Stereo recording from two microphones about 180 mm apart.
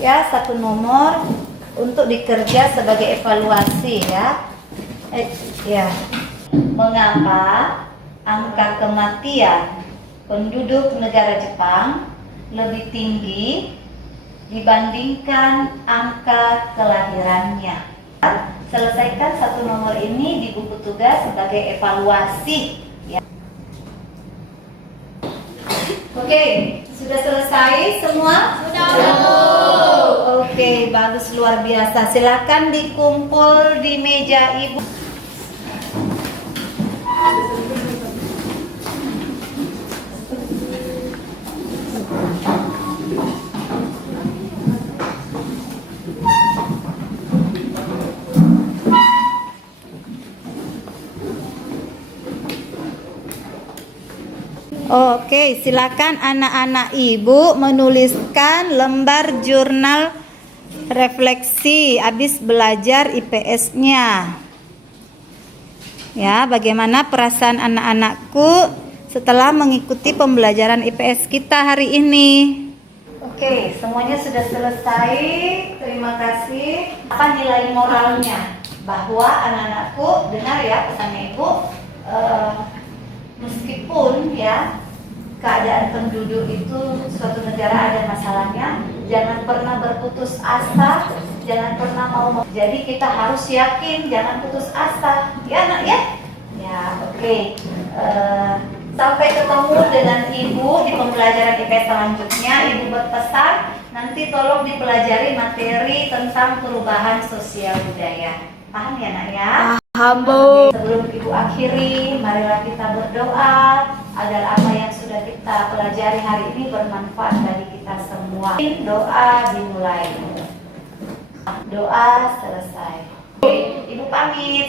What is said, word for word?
Ya, satu nomor untuk dikerja sebagai evaluasi ya. Eh, ya. Mengapa angka kematian penduduk negara Jepang lebih tinggi dibandingkan angka kelahirannya? Selesaikan satu nomor ini di buku tugas sebagai evaluasi ya. Oke, sudah selesai semua? Sudah. Oke, bagus, luar biasa. Silakan dikumpul di meja ibu. Oke, silakan anak-anak ibu menuliskan lembar jurnal refleksi habis belajar I P S-nya. Ya, bagaimana perasaan anak-anakku setelah mengikuti pembelajaran I P S kita hari ini? Oke, semuanya sudah selesai. Terima kasih. Apa nilai moralnya? Bahwa anak-anakku, dengar ya pesannya ibu, uh, meskipun ya keadaan penduduk itu suatu negara ada masalahnya, jangan pernah berputus asa, jangan pernah mau. Jadi kita harus yakin, jangan putus asa, ya nak ya. Ya, oke. Okay. Uh, sampai ketemu dengan ibu di pembelajaran I P S selanjutnya. Ibu berpesan nanti tolong dipelajari materi tentang perubahan sosial budaya. Paham ya nak ya? Paham Bu. Sebelum ibu akhiri, marilah kita berdoa agar apa yang sudah kita pelajari hari ini bermanfaat bagi kita semua. Doa dimulai. Doa selesai. Ibu pamit.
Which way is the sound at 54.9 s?
15° left (ahead or behind).